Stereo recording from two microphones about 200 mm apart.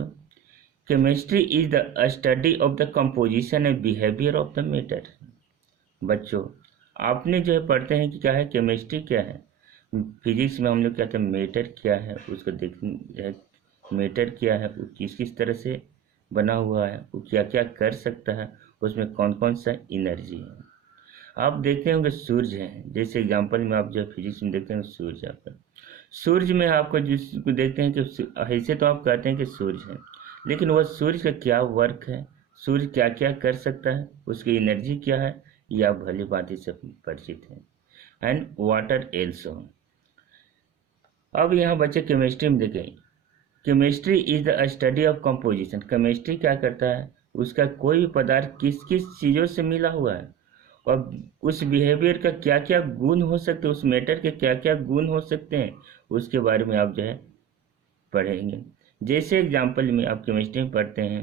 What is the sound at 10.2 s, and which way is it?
Speech, 50° right (ahead or behind).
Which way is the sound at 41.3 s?
45° right (ahead or behind).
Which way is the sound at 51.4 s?
50° right (ahead or behind).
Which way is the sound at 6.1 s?
45° right (ahead or behind).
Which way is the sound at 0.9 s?
50° right (ahead or behind).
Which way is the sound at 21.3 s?
50° right (ahead or behind).